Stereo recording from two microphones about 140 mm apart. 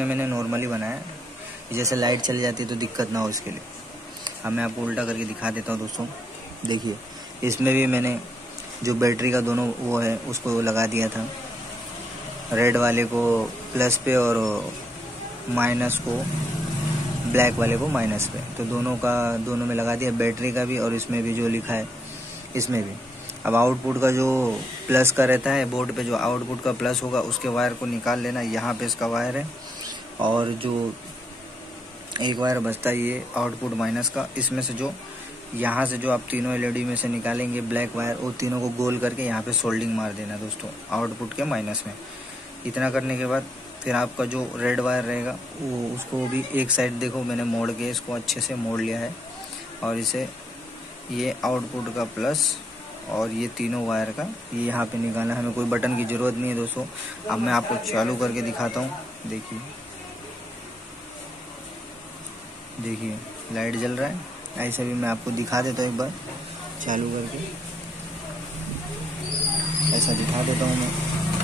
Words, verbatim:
मैंने नॉर्मली बनाया, जैसे लाइट चली जाती है तो दिक्कत ना हो इसके लिए। अब मैं आपको उल्टा करके दिखा देता हूँ दोस्तों। देखिए इसमें भी मैंने जो बैटरी का दोनों वो है उसको लगा दिया था, रेड वाले को प्लस पे और माइनस को ब्लैक वाले को माइनस पे, तो दोनों का दोनों में लगा दिया, बैटरी का भी और इसमें भी जो लिखा है इसमें भी। अब आउटपुट का जो प्लस का रहता है बोर्ड पे, जो आउटपुट का प्लस होगा उसके वायर को निकाल लेना। यहाँ पे इसका वायर है और जो एक वायर बचता है ये आउटपुट माइनस का, इसमें से जो यहाँ से जो आप तीनों एलईडी में से निकालेंगे ब्लैक वायर, वो तीनों को गोल करके यहाँ पे सोल्डिंग मार देना दोस्तों आउटपुट के माइनस में। इतना करने के बाद फिर आपका जो रेड वायर रहेगा वो उसको भी एक साइड देखो मैंने मोड़ के इसको अच्छे से मोड़ लिया है और इसे ये आउटपुट का प्लस और ये तीनों वायर का ये यहाँ पे निकालना। हमें कोई बटन की ज़रूरत नहीं है दोस्तों। अब मैं आपको चालू करके दिखाता हूँ। देखिए देखिए लाइट जल रहा है, ऐसे भी मैं आपको दिखा देता हूँ एक बार चालू करके, ऐसा दिखा देता हूँ मैं।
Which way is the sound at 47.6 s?
Centre (ahead or behind).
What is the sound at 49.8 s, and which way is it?
Speech, 10° left (ahead or behind).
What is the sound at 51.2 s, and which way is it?
A man's voice, centre (ahead or behind).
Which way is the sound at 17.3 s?
15° right (ahead or behind).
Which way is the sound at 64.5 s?
15° right (ahead or behind).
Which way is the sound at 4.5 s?
10° right (ahead or behind).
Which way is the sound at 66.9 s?
65° right (ahead or behind).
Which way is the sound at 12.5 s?
15° right (ahead or behind).